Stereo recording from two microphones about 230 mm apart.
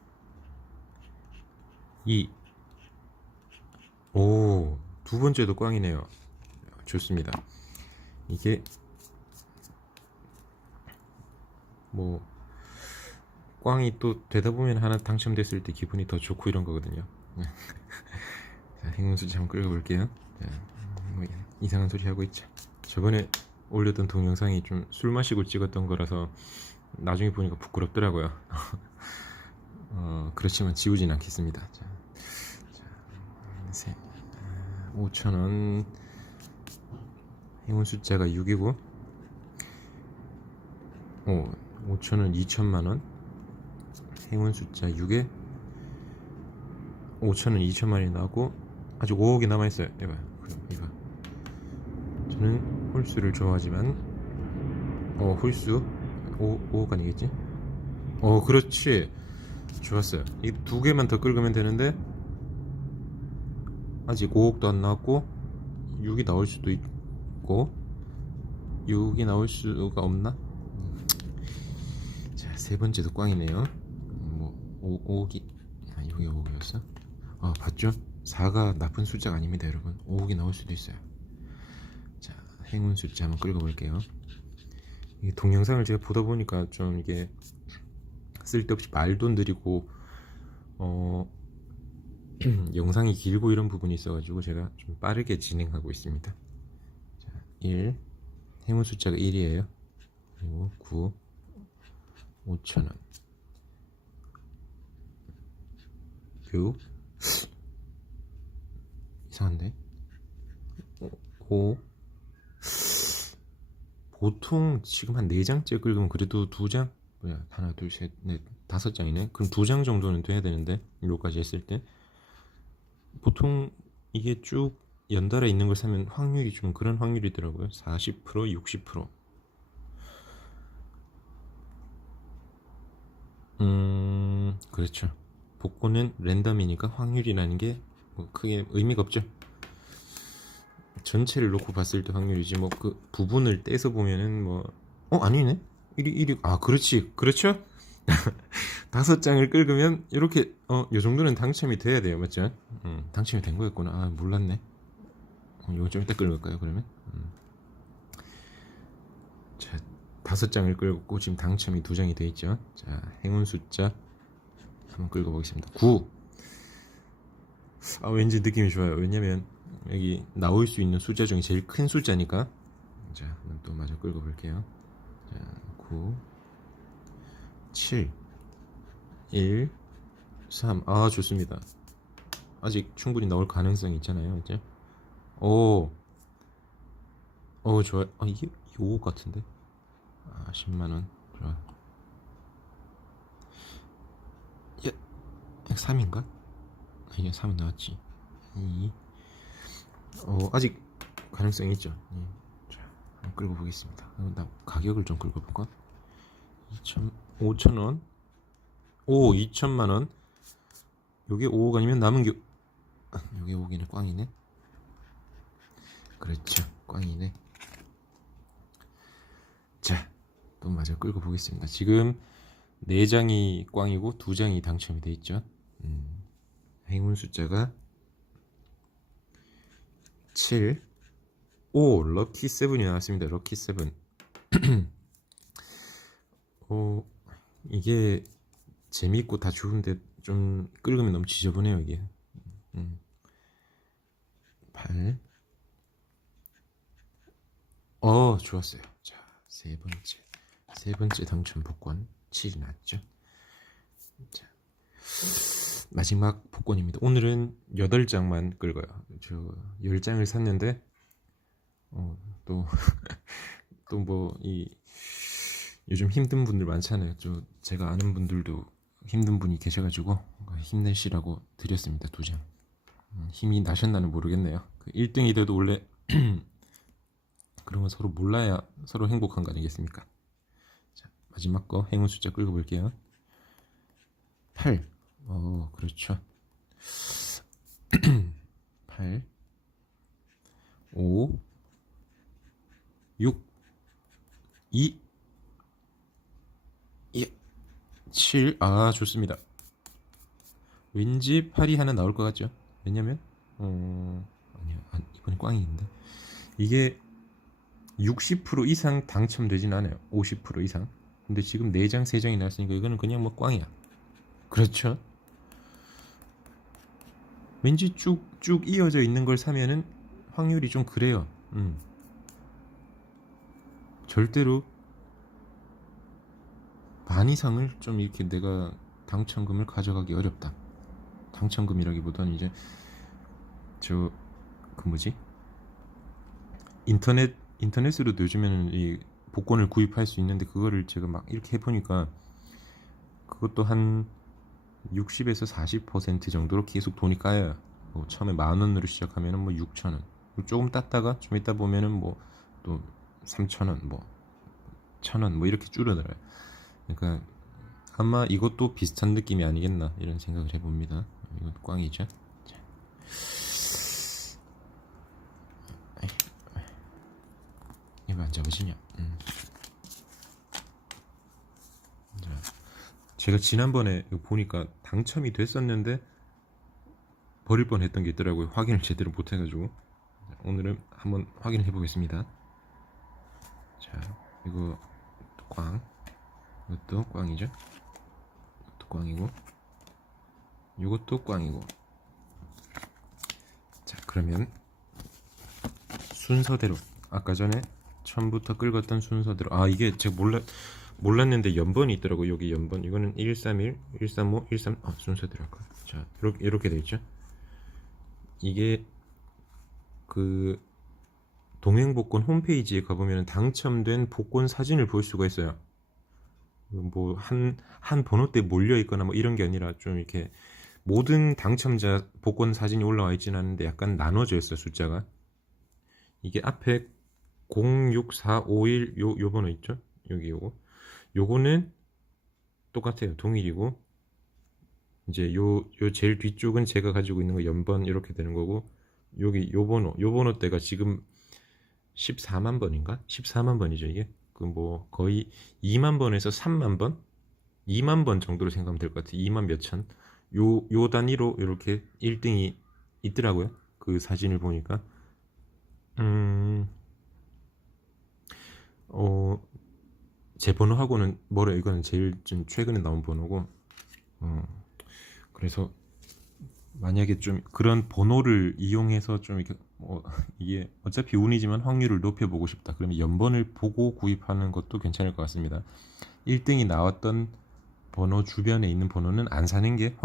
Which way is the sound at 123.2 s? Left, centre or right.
Left.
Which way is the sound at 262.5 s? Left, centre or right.
Centre.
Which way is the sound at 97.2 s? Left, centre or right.
Centre.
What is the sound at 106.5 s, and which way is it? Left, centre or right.
Gasp, centre.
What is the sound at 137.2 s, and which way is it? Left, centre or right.
Speech, left.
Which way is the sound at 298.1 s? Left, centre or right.
Centre.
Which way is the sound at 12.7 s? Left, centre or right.
Centre.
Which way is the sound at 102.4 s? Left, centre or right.
Centre.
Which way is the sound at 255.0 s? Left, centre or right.
Centre.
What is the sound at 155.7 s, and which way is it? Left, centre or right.
Speech, centre.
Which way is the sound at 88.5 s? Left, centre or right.
Centre.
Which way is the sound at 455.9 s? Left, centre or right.
Centre.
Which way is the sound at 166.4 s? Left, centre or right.
Centre.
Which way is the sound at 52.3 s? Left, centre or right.
Centre.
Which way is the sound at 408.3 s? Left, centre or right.
Centre.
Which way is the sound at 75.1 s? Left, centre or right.
Centre.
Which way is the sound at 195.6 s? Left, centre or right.
Left.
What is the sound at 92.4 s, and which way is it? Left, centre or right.
Speech, left.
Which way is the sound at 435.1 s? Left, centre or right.
Centre.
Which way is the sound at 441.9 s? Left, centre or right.
Centre.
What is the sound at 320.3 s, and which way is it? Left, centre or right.
Speech, centre.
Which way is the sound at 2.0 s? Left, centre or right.
Centre.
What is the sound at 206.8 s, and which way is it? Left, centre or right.
Speech, left.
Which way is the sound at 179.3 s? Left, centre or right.
Centre.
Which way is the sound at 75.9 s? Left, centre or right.
Centre.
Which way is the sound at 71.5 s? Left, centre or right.
Centre.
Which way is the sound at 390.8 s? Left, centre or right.
Centre.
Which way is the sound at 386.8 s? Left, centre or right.
Centre.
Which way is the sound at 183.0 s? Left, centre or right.
Centre.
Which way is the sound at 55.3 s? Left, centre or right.
Centre.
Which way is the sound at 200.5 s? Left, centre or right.
Centre.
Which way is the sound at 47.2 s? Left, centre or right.
Centre.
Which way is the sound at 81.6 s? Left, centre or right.
Centre.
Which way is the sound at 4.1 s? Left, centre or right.
Centre.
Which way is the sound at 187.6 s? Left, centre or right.
Centre.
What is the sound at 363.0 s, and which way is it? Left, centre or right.
Sanding, centre.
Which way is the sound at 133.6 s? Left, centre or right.
Left.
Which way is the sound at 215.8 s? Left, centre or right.
Centre.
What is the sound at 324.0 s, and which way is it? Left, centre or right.
Speech, centre.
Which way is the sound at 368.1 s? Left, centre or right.
Centre.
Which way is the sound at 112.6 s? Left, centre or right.
Centre.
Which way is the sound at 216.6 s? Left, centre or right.
Centre.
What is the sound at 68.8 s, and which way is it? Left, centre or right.
Speech, centre.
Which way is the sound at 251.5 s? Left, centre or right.
Centre.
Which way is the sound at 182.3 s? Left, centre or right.
Centre.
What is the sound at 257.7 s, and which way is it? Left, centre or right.
Speech, centre.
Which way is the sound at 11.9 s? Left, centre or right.
Centre.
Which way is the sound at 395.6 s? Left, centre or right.
Left.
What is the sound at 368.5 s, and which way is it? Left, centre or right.
Speech, centre.